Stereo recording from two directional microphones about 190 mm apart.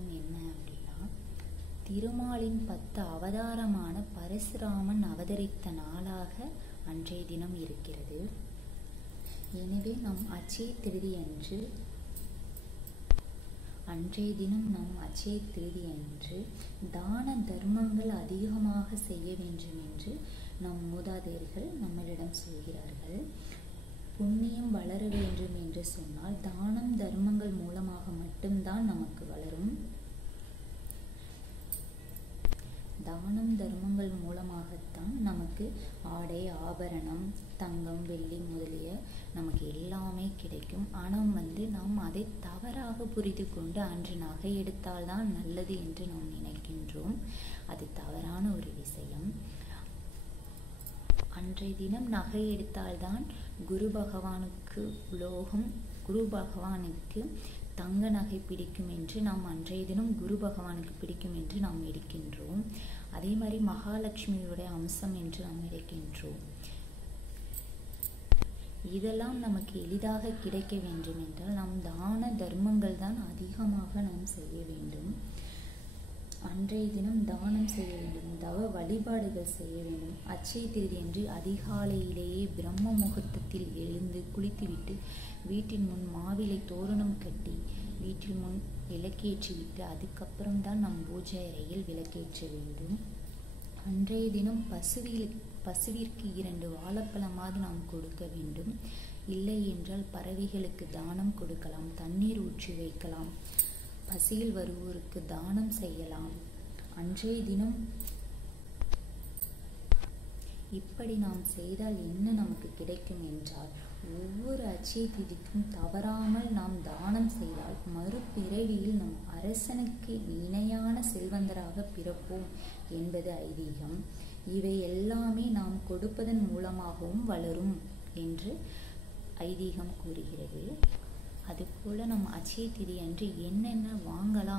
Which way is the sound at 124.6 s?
15° right (ahead or behind).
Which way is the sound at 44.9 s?
10° right (ahead or behind).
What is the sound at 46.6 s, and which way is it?
A woman's voice, 10° right (ahead or behind).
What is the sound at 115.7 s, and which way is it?
A woman's voice, 20° right (ahead or behind).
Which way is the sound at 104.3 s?
15° right (ahead or behind).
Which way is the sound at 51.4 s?
5° right (ahead or behind).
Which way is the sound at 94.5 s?
20° right (ahead or behind).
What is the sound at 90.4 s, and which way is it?
A woman's voice, 10° right (ahead or behind).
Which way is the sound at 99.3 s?
10° right (ahead or behind).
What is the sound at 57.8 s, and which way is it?
A woman's voice, 10° right (ahead or behind).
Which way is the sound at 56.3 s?
10° right (ahead or behind).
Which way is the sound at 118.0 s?
15° right (ahead or behind).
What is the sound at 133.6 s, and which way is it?
A woman's voice, 10° right (ahead or behind).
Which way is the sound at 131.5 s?
5° right (ahead or behind).